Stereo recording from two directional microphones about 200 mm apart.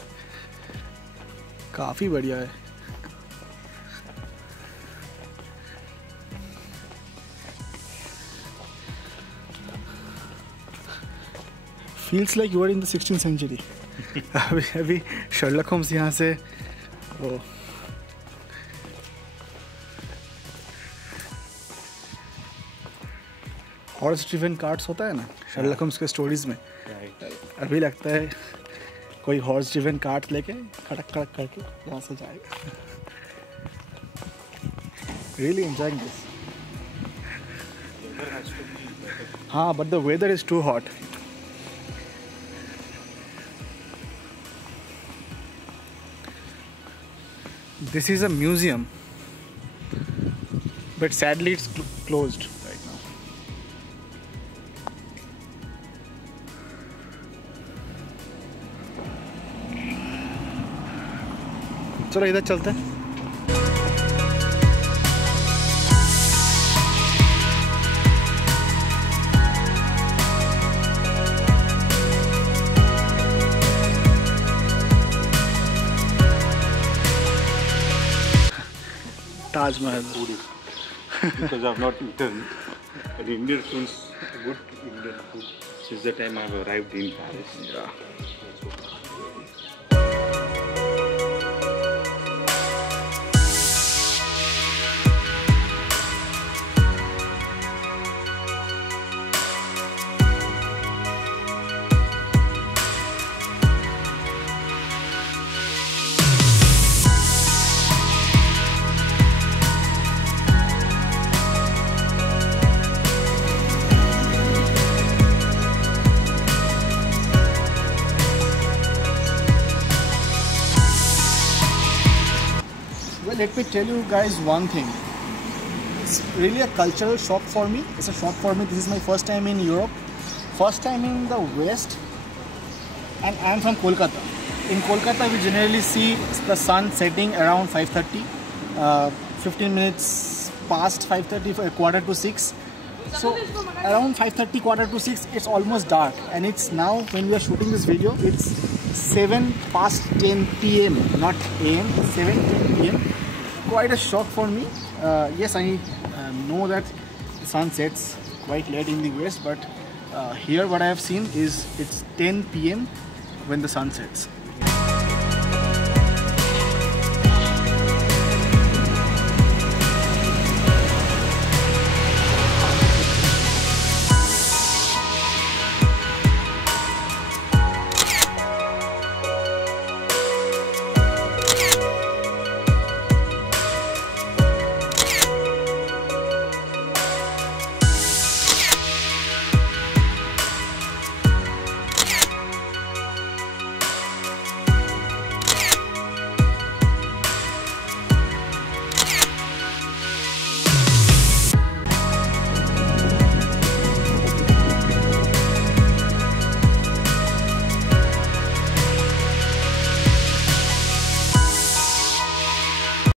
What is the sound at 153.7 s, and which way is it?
Speech, 10° right (ahead or behind).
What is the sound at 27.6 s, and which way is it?
Speech, 10° right (ahead or behind).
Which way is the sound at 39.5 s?
25° right (ahead or behind).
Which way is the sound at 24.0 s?
20° right (ahead or behind).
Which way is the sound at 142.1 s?
15° right (ahead or behind).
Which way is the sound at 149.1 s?
10° right (ahead or behind).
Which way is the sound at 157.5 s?
5° left (ahead or behind).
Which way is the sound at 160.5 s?
5° right (ahead or behind).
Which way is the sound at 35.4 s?
10° right (ahead or behind).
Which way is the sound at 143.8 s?
25° right (ahead or behind).